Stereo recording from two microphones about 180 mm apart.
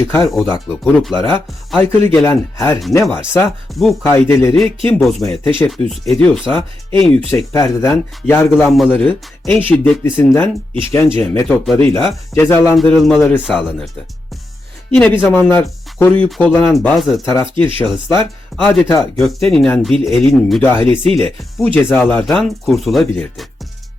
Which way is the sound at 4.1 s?
15° left (ahead or behind).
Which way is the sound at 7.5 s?
15° left (ahead or behind).